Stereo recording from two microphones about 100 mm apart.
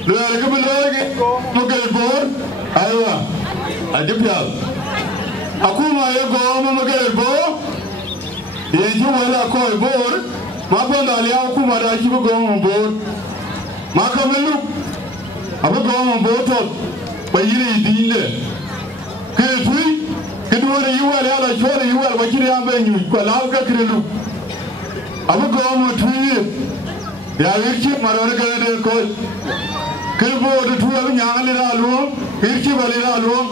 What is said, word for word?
لذلك بالله مقلبون أيوة أجيب يال أكون ما يقوم مقلبون يجوا ولا كوي بور ما بنا عليه أكون ما راجي بقوم بور ما كملوا أبغى قوم بور تود بيجي يدينه كيفي كدوار يوال يلا شوال يوال وكير يام بينيو كلاو ككرلو أبغى قوم تريه يا ويركي مرور كذا كول كل بور تروح بنيان للالوم ويركي بالليل الالوم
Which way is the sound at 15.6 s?
45° right (ahead or behind).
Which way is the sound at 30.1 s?
45° right (ahead or behind).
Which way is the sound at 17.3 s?
40° right (ahead or behind).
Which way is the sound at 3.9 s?
40° right (ahead or behind).